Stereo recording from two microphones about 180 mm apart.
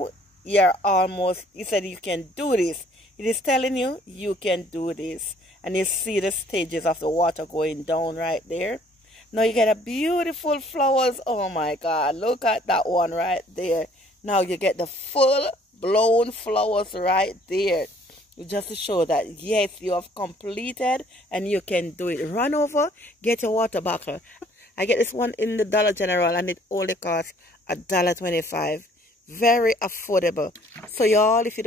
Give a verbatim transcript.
you're almost, he said you can do this. It is telling you you can do this. And you see the stages of the water going down right there. Now you get a beautiful flowers. Oh my God, look at that one right there. Now you get the full blown flowers right there. Just to show that yes, you have completed and you can do it. Run over, get your water bottle. I get this one in the Dollar General and it only costs a dollar twenty-five. Very affordable. So y'all, if you don't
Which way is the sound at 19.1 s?
5° left (ahead or behind).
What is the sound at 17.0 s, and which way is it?
Speech, 60° left (ahead or behind).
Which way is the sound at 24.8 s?
80° left.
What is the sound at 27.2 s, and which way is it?
Speech, 65° left (ahead or behind).